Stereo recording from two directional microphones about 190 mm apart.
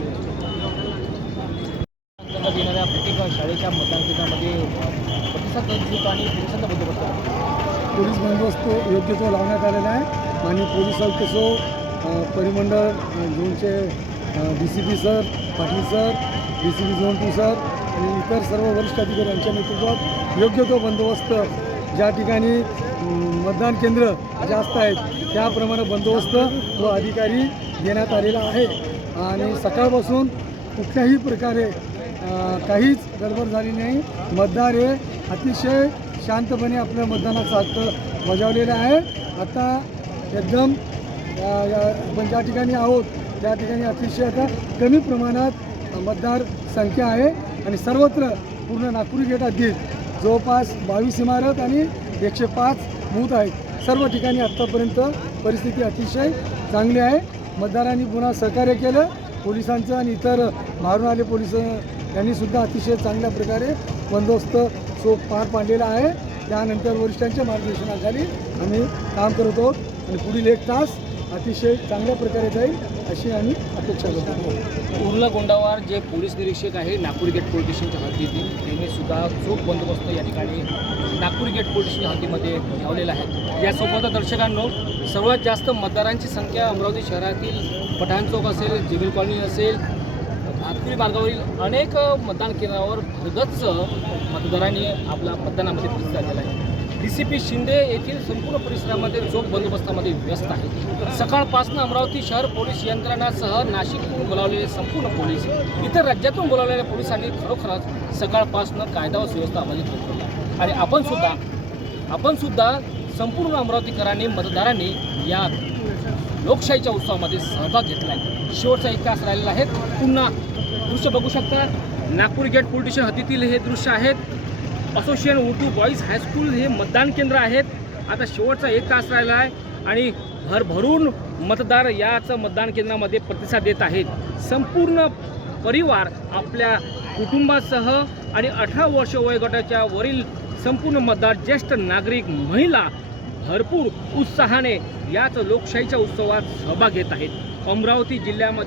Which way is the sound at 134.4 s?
65° left (ahead or behind).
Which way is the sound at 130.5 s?
45° left (ahead or behind).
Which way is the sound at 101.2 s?
20° left (ahead or behind).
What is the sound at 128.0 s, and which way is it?
Speech, 80° left.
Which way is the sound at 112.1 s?
25° left (ahead or behind).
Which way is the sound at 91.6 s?
15° left (ahead or behind).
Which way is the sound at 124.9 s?
45° left (ahead or behind).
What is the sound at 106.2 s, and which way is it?
Speech, 25° left (ahead or behind).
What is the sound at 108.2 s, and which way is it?
Speech, 25° left (ahead or behind).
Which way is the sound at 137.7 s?
90° left.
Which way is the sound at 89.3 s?
30° right (ahead or behind).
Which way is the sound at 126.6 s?
45° left (ahead or behind).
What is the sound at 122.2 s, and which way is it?
Speech, 85° left.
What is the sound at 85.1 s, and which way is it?
Speech, 15° left (ahead or behind).